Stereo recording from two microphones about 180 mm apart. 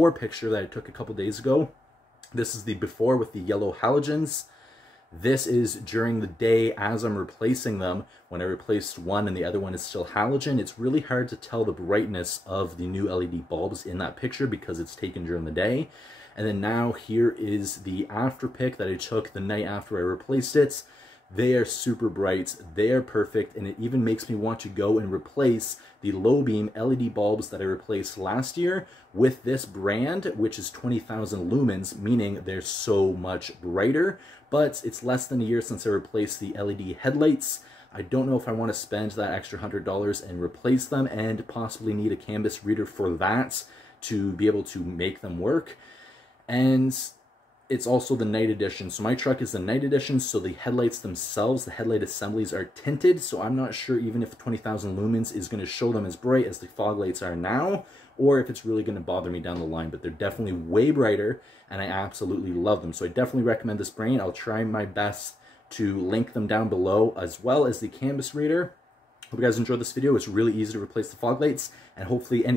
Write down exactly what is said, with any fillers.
before picture that I took a couple days ago. This is the before with the yellow halogens. This is during the day as I'm replacing them. When I replaced one and the other one is still halogen, it's really hard to tell the brightness of the new L E D bulbs in that picture because it's taken during the day. And then now here is the after pic that I took the night after I replaced it. They are super bright, they are perfect, and it even makes me want to go and replace the low beam L E D bulbs that I replaced last year with this brand, which is twenty thousand lumens, meaning they're so much brighter. But it's less than a year since I replaced the L E D headlights. I don't know if I want to spend that extra one hundred dollars and replace them, and possibly need a canvas reader for that to be able to make them work. And it's also the night edition. So my truck is the night edition, so the headlights themselves, the headlight assemblies are tinted, so I'm not sure even if twenty thousand lumens is going to show them as bright as the fog lights are now, or if it's really going to bother me down the line, but they're definitely way brighter, and I absolutely love them. So I definitely recommend this brand. I'll try my best to link them down below, as well as the canvas reader. Hope you guys enjoyed this video. It's really easy to replace the fog lights, and hopefully any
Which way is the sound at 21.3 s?
25° left (ahead or behind).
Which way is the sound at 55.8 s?
20° left (ahead or behind).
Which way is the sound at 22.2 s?
25° left (ahead or behind).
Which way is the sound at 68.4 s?
10° left (ahead or behind).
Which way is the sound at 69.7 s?
10° left (ahead or behind).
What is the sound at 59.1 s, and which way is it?
Speech, 25° left (ahead or behind).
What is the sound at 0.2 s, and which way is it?
Speech, 20° left (ahead or behind).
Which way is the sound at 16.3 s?
25° left (ahead or behind).